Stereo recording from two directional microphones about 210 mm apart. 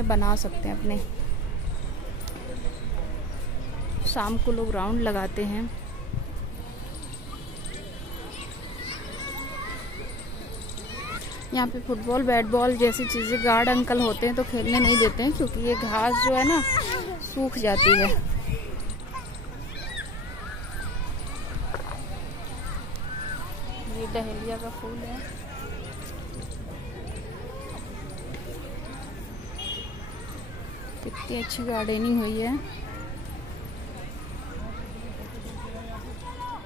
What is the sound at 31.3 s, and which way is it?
Speech, 20° left (ahead or behind).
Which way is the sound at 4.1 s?
5° left (ahead or behind).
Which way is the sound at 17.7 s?
25° left (ahead or behind).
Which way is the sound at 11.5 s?
15° left (ahead or behind).